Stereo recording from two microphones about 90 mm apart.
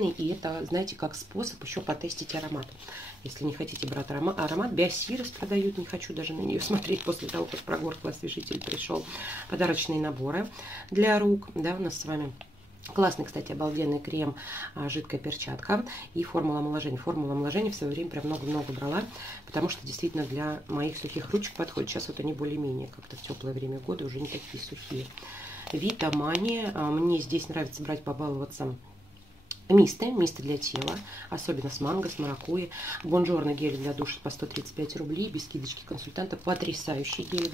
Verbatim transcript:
И это, знаете, как способ еще потестить аромат. Если не хотите брать аромат, аромат Биосирос продают, не хочу даже на нее смотреть после того, как прогорклый освежитель пришел. Подарочные наборы для рук, да, у нас с вами. Классный, кстати, обалденный крем, жидкая перчатка и формула омоложения. Формула омоложения в свое время прям много-много брала, потому что действительно для моих сухих ручек подходит. Сейчас вот они более-менее как-то в теплое время года уже не такие сухие. Витамания. Мне здесь нравится брать, побаловаться. Мисты, мисты для тела, особенно с манго, с маракуйей. Бонжорно гель для душа по сто тридцать пять рублей, без скидочки консультанта. Потрясающий гель.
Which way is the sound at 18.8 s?
30° right (ahead or behind).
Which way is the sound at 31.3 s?
30° right (ahead or behind).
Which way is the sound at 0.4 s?
45° right (ahead or behind).